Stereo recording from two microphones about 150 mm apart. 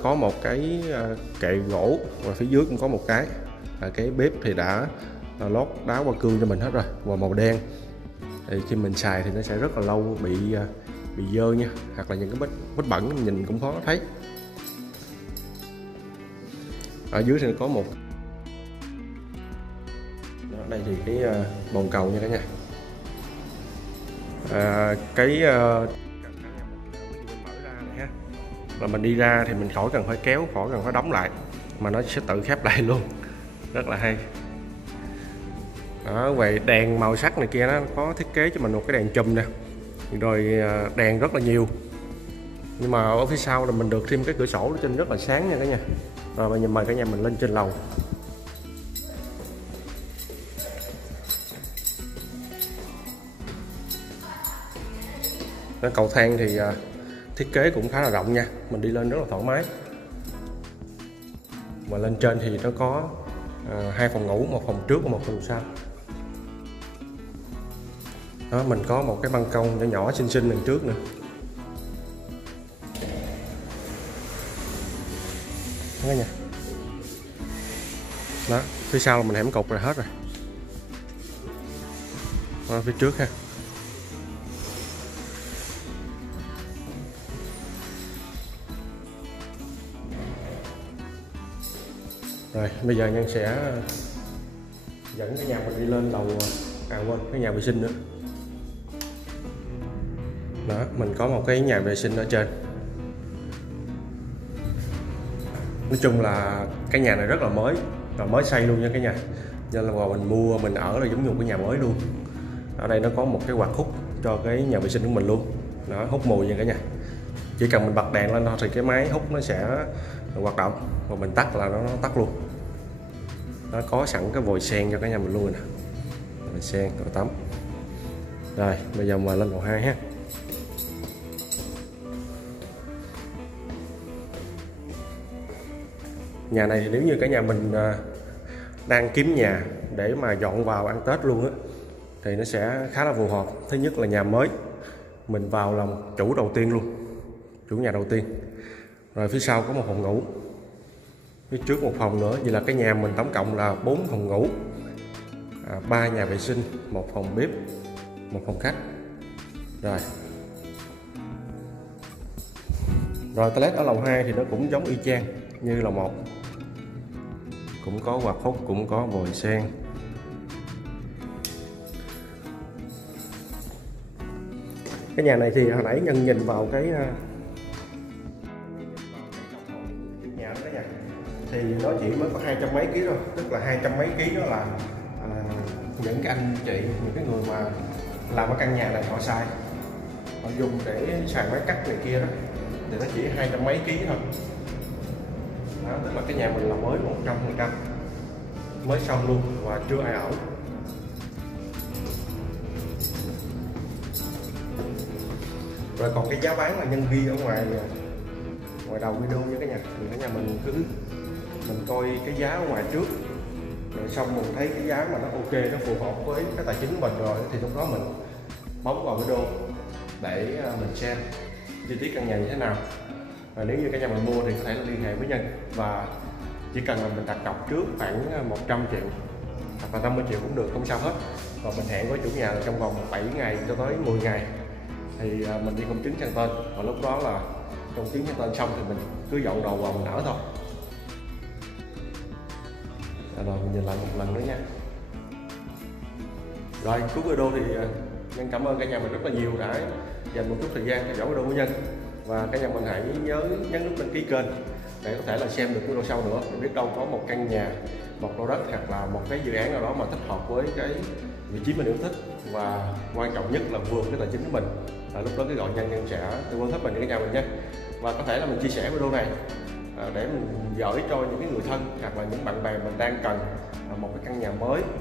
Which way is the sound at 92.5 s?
5° left (ahead or behind).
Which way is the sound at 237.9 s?
5° left (ahead or behind).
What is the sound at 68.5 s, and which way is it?
Speech, centre (ahead or behind).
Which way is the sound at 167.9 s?
Centre (ahead or behind).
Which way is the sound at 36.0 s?
Centre (ahead or behind).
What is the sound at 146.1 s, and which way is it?
A man's voice, centre (ahead or behind).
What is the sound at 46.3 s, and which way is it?
Speech, 25° left (ahead or behind).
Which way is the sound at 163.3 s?
20° right (ahead or behind).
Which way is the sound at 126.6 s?
Centre (ahead or behind).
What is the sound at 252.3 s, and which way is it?
A man's voice, 5° left (ahead or behind).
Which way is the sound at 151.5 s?
5° left (ahead or behind).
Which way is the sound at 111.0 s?
5° right (ahead or behind).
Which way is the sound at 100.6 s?
Centre (ahead or behind).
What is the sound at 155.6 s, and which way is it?
Speech, 5° left (ahead or behind).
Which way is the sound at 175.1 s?
15° left (ahead or behind).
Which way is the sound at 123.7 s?
Centre (ahead or behind).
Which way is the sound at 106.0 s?
5° right (ahead or behind).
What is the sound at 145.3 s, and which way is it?
Speech, 15° left (ahead or behind).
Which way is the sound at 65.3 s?
20° left (ahead or behind).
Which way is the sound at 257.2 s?
Centre (ahead or behind).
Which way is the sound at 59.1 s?
15° left (ahead or behind).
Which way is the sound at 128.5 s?
10° left (ahead or behind).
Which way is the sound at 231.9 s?
15° left (ahead or behind).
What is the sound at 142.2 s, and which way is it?
Speech, 5° right (ahead or behind).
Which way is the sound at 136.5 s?
5° left (ahead or behind).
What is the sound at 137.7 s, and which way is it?
A man's voice, centre (ahead or behind).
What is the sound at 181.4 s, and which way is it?
Speech, centre (ahead or behind).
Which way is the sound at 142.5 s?
10° left (ahead or behind).